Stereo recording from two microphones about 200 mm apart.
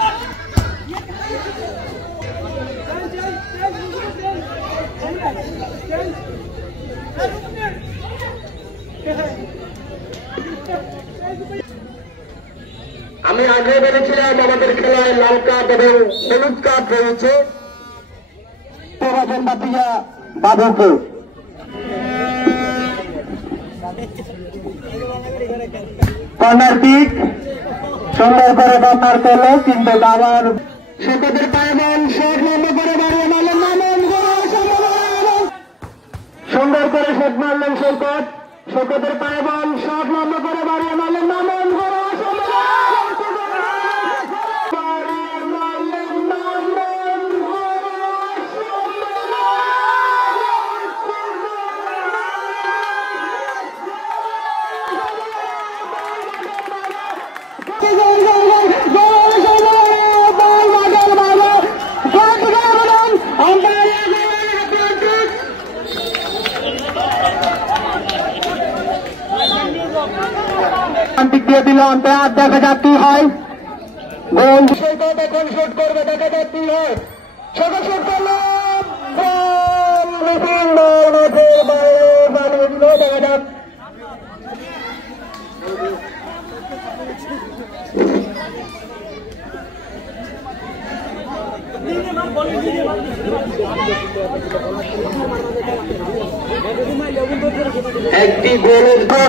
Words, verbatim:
আমি আগে বলেছিলাম আমাদের খেলায় লাল কার্ড এবং হলুদ কার্ড রয়েছে বাবুকে কর্নার কিক সুন্দর করে কর্নার করলো কিন্তু আবার সকলের পায়ে বল শট লম্ব করে বাড়িয়ে মারলেন মামুন সুন্দর করে শট মারলেন সৈকত সকলের পায়ে বল শট লম্ব করে বাড়িয়ে মারলেন মামুন দিয়ে দিল আম্পায়ার দেখা যাক কি হয় গোল সৈকত এখন শুট করবে দেখা যাক কি হয় ছোট শুট করলো দেখা যাক একটি গোলের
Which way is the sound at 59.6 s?
30° left (ahead or behind).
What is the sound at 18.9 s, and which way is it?
Music, 10° left (ahead or behind).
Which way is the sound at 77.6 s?
20° left (ahead or behind).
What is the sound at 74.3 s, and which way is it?
A man's voice, 20° left (ahead or behind).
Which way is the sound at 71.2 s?
5° left (ahead or behind).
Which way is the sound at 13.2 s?
60° left (ahead or behind).